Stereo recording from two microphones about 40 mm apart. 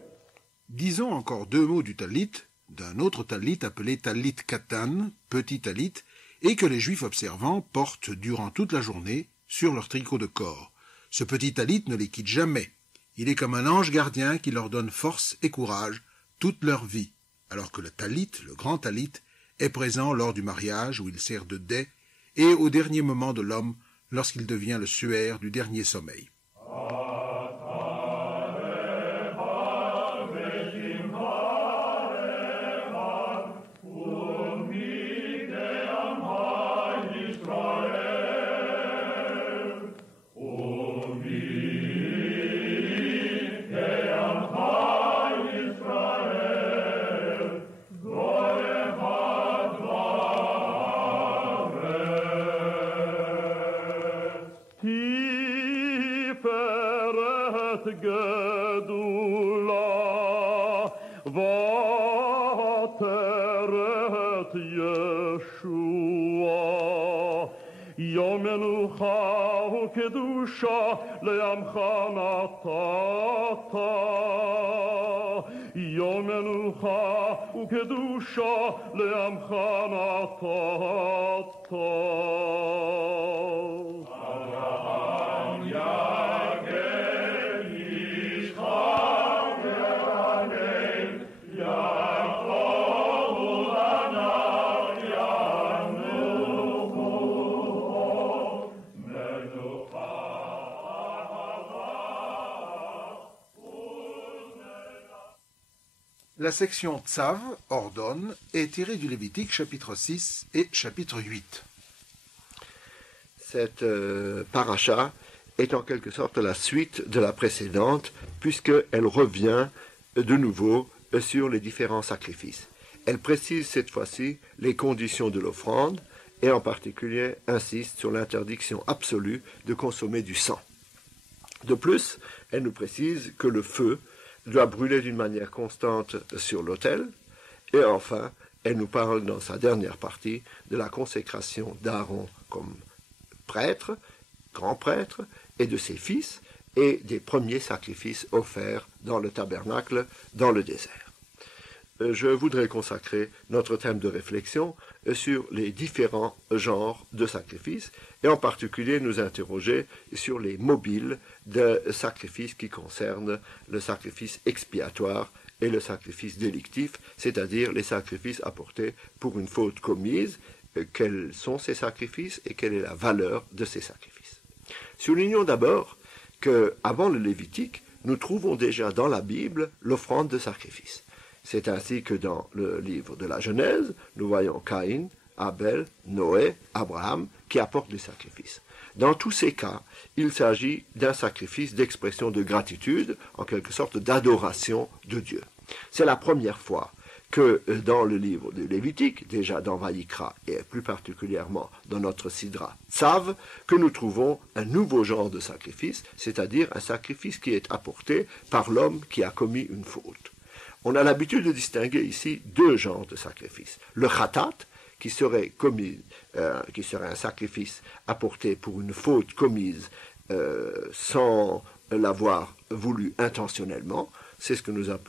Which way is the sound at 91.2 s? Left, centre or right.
Left.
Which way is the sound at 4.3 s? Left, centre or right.
Centre.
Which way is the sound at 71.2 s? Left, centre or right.
Left.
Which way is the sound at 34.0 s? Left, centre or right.
Left.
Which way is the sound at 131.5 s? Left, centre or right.
Centre.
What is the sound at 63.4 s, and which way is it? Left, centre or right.
Music, left.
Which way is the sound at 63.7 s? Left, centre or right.
Left.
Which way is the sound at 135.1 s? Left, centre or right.
Left.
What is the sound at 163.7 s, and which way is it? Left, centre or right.
Speech, centre.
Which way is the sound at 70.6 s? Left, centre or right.
Centre.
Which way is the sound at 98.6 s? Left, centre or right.
Left.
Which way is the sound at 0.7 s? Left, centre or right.
Left.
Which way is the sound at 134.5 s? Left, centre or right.
Left.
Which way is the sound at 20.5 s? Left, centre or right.
Left.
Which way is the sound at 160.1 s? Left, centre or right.
Centre.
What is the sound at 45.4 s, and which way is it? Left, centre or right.
Chant, left.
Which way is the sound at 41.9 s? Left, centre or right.
Right.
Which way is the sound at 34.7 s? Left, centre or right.
Centre.